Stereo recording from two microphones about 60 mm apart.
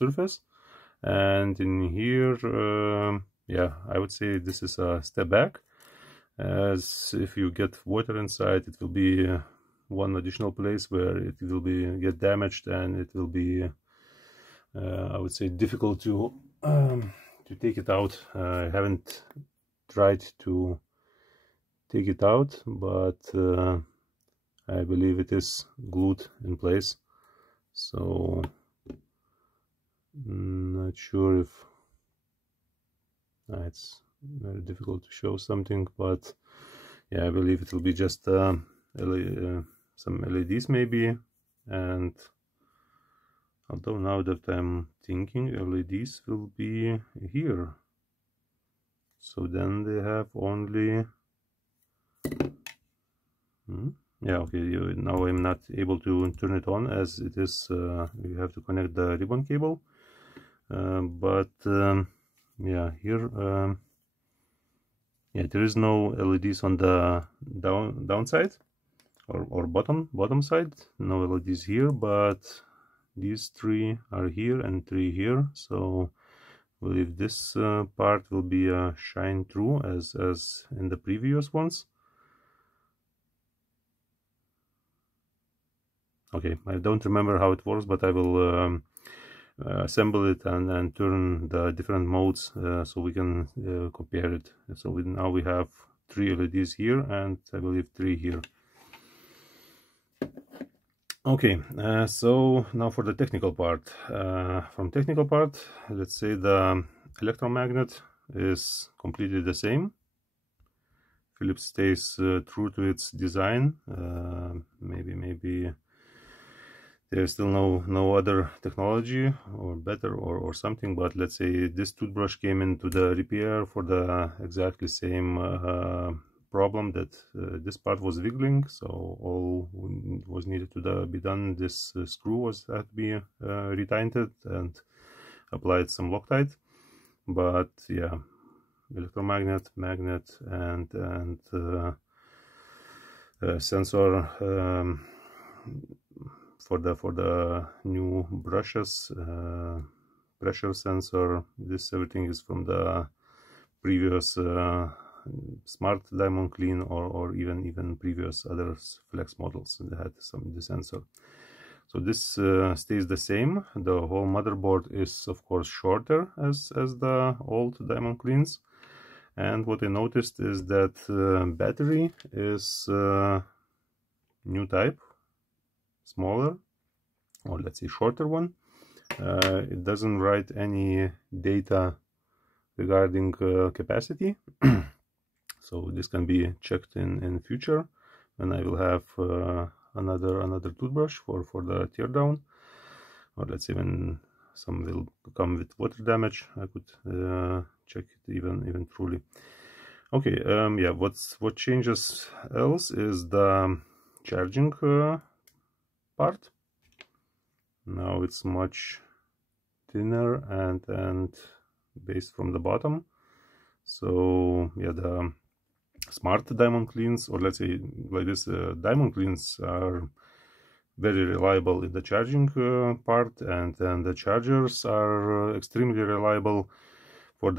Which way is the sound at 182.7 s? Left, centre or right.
Right.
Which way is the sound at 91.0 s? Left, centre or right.
Right.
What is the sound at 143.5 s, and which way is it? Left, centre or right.
Speech, right.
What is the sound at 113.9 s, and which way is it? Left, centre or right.
Dog, right.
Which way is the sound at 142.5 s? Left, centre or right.
Right.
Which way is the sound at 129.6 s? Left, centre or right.
Right.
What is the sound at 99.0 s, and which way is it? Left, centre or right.
Printer, right.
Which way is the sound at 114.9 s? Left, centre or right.
Right.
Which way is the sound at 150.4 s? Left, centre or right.
Right.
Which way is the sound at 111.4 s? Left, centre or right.
Right.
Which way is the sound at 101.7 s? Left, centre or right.
Right.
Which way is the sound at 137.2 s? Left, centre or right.
Right.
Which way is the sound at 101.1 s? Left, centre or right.
Right.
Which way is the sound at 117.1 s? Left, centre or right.
Right.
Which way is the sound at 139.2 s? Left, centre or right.
Right.